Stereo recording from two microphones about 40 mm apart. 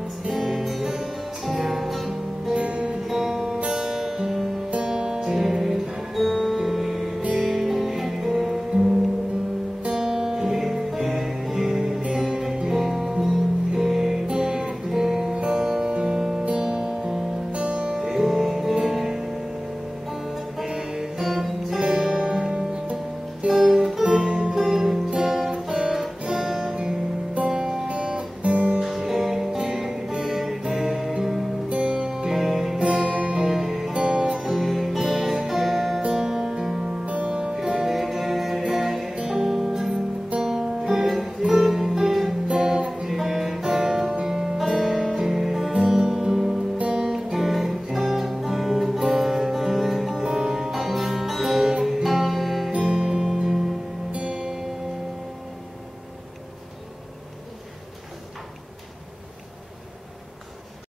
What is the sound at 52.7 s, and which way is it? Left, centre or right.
Music, right.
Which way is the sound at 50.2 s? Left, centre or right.
Centre.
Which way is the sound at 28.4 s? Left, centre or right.
Right.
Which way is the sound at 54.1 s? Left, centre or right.
Right.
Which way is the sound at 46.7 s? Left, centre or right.
Right.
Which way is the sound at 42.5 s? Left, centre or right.
Centre.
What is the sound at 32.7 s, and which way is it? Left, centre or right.
Music, right.